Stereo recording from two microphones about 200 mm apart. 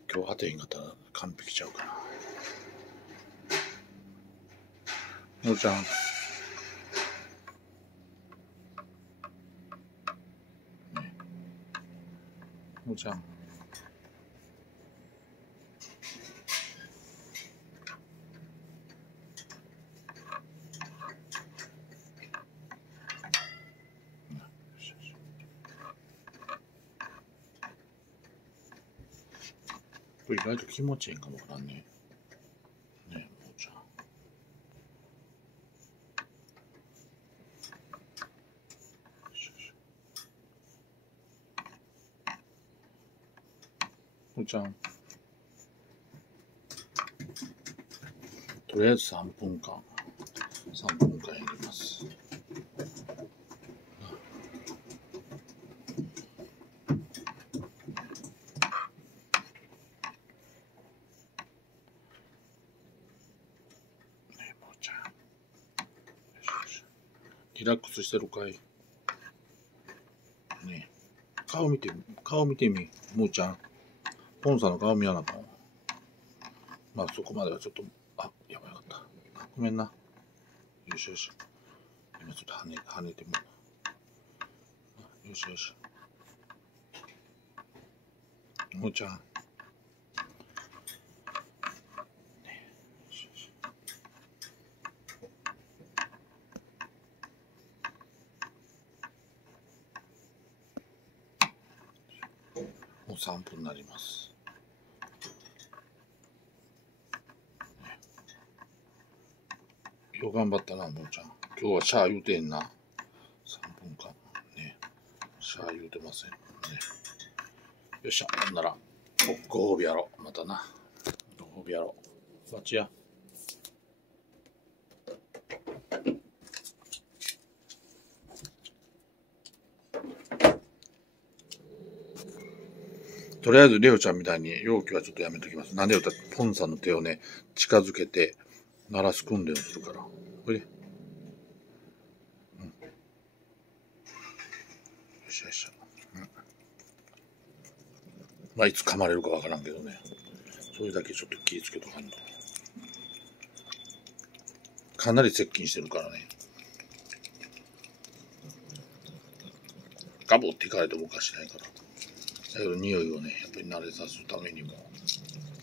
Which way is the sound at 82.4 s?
25° left (ahead or behind).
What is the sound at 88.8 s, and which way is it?
Speech, 25° left (ahead or behind).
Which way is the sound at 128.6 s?
65° left (ahead or behind).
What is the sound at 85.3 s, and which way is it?
Speech, 30° left (ahead or behind).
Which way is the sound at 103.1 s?
25° left (ahead or behind).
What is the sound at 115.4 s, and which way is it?
Speech, 25° left (ahead or behind).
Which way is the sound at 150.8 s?
35° left (ahead or behind).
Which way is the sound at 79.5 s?
25° left (ahead or behind).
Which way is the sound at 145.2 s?
15° left (ahead or behind).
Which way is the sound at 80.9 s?
25° left (ahead or behind).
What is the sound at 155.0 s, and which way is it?
Speech, 25° left (ahead or behind).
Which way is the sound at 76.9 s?
25° left (ahead or behind).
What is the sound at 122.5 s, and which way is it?
Speech, 40° left (ahead or behind).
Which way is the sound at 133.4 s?
5° left (ahead or behind).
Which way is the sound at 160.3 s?
15° left (ahead or behind).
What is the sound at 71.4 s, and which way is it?
Speech, 25° left (ahead or behind).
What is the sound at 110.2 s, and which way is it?
Speech, 25° left (ahead or behind).